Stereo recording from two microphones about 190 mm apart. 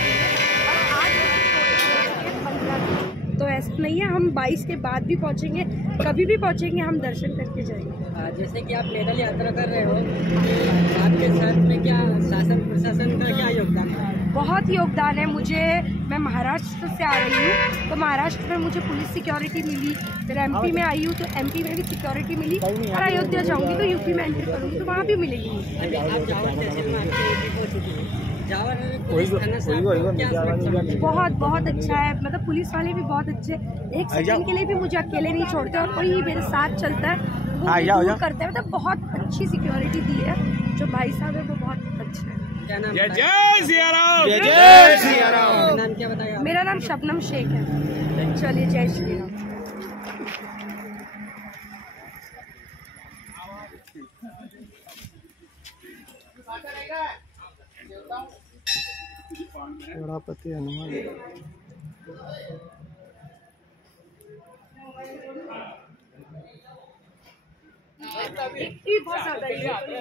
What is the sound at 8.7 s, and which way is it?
Speech, 45° left (ahead or behind).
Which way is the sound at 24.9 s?
5° left (ahead or behind).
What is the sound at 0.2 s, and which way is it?
Music, 70° left (ahead or behind).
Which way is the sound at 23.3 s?
Centre (ahead or behind).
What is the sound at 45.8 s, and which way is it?
Speech, 50° left (ahead or behind).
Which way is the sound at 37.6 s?
10° right (ahead or behind).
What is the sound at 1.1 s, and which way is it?
Vehicle, 70° left (ahead or behind).